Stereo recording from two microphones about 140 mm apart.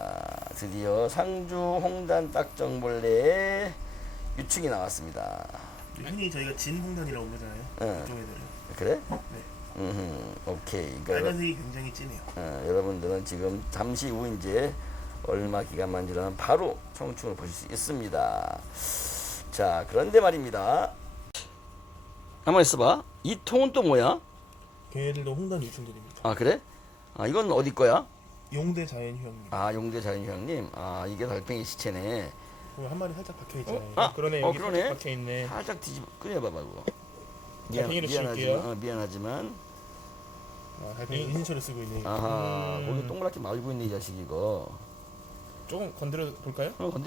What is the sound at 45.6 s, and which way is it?
Speech, 60° right (ahead or behind).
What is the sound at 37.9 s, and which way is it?
Speech, 60° right (ahead or behind).